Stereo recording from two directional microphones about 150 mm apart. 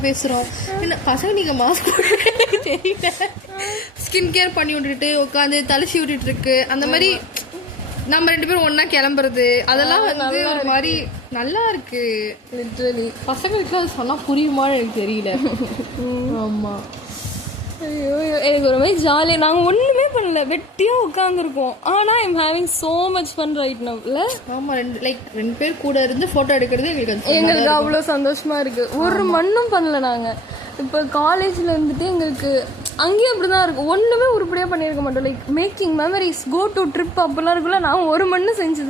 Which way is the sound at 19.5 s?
45° left (ahead or behind).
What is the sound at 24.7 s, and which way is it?
A woman's voice, 55° left (ahead or behind).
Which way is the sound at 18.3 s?
30° left (ahead or behind).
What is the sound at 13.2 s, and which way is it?
Speech, 40° left (ahead or behind).